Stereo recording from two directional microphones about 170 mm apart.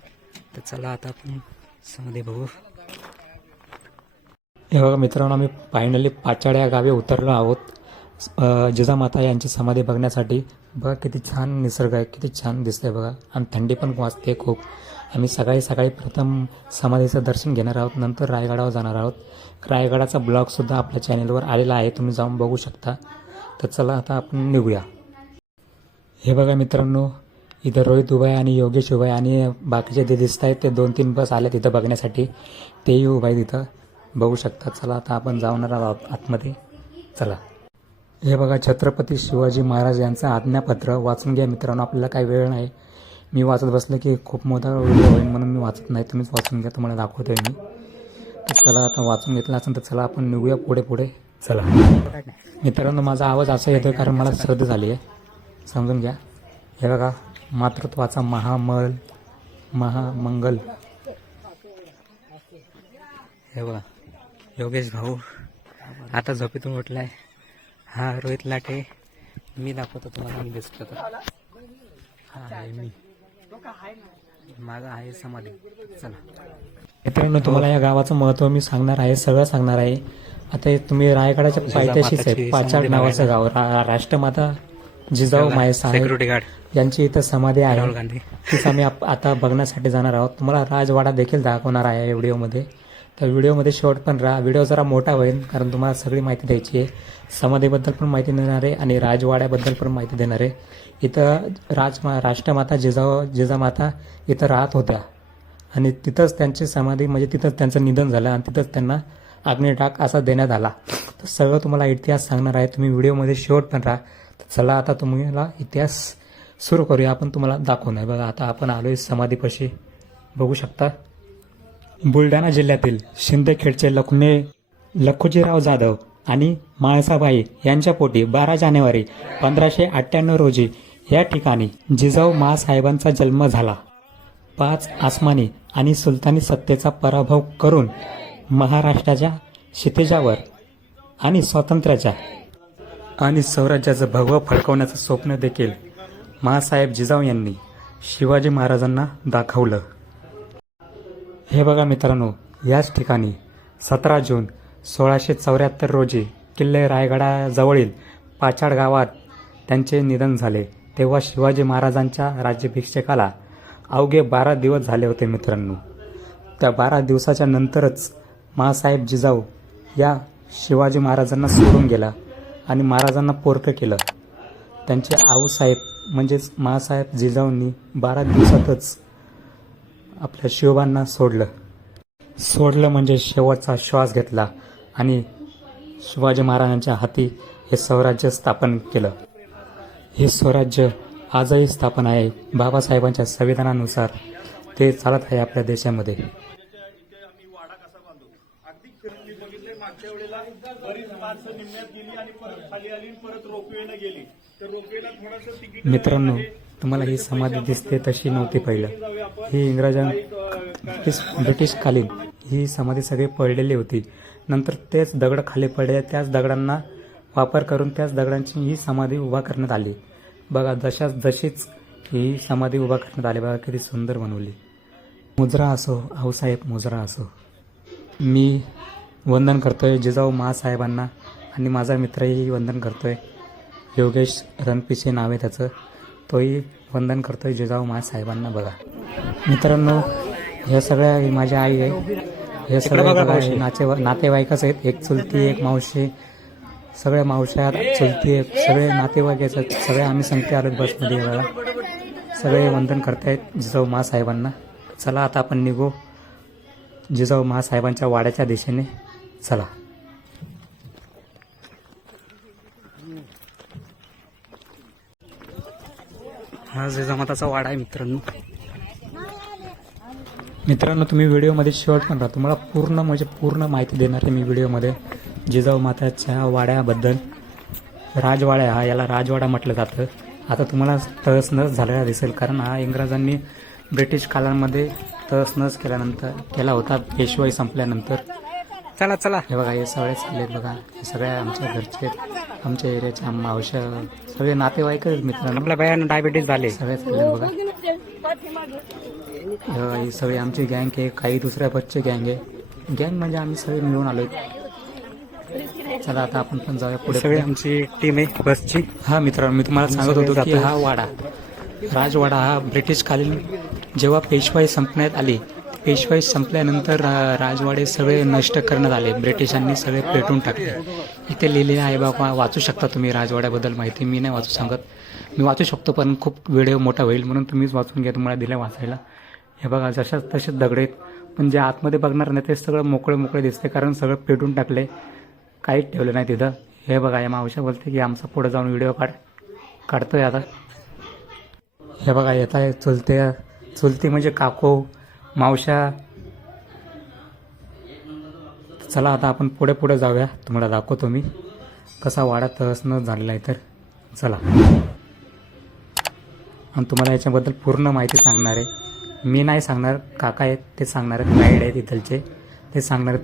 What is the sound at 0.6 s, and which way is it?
Speech, centre (ahead or behind).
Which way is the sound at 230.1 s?
15° right (ahead or behind).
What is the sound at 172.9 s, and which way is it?
Speech, centre (ahead or behind).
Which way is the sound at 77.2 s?
35° right (ahead or behind).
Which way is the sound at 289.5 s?
25° right (ahead or behind).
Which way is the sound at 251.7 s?
60° right (ahead or behind).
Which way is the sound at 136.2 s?
35° right (ahead or behind).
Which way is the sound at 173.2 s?
20° right (ahead or behind).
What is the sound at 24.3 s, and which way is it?
Speech, 15° right (ahead or behind).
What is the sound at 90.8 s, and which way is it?
Speech, 30° right (ahead or behind).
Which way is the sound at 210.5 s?
20° right (ahead or behind).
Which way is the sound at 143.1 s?
20° right (ahead or behind).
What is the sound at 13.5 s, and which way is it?
Speech, 30° right (ahead or behind).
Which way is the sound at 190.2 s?
30° right (ahead or behind).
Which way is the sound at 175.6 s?
25° right (ahead or behind).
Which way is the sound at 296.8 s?
20° right (ahead or behind).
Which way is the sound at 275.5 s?
40° right (ahead or behind).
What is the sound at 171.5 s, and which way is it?
Speech, 5° left (ahead or behind).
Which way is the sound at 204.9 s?
55° left (ahead or behind).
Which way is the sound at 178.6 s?
20° right (ahead or behind).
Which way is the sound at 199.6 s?
65° left (ahead or behind).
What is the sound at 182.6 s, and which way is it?
Speech, 35° right (ahead or behind).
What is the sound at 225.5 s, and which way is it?
Speech, 25° right (ahead or behind).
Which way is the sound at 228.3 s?
25° right (ahead or behind).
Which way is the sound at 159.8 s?
5° right (ahead or behind).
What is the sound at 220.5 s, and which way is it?
Speech, 5° right (ahead or behind).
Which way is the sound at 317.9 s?
20° right (ahead or behind).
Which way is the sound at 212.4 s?
15° right (ahead or behind).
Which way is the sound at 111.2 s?
30° right (ahead or behind).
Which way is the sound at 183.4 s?
15° right (ahead or behind).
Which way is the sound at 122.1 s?
50° right (ahead or behind).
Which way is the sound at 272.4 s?
25° right (ahead or behind).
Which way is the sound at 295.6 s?
5° left (ahead or behind).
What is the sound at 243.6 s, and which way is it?
Speech, 20° right (ahead or behind).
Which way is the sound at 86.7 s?
25° right (ahead or behind).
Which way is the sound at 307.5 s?
15° left (ahead or behind).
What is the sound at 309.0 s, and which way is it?
A man's voice, 20° right (ahead or behind).